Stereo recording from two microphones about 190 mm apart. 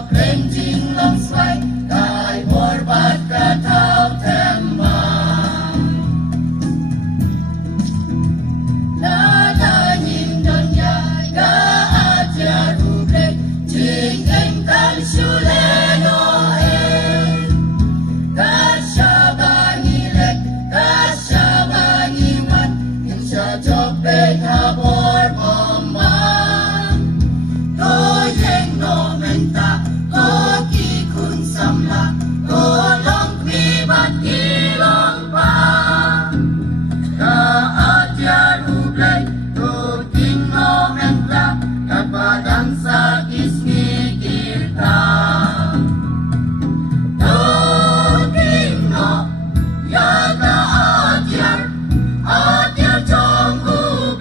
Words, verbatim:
Kay borbat kataw tembang Nadanin dunya ga ajar rubrek Jing engkal suleno eh Kasyabangilek kasyabangiwan Insya jopek habor bomang Toyeng no menta Koki kun samla Golong kribat ilong pa Kaajar hublay Tuting no menta Kapadang sa ismi kita Tuting no Yaga ajar Ajar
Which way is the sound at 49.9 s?
65° left (ahead or behind).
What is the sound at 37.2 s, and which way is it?
Music, 70° left (ahead or behind).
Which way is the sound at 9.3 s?
50° left (ahead or behind).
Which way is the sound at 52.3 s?
60° left (ahead or behind).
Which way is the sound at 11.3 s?
50° left (ahead or behind).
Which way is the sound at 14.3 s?
50° left (ahead or behind).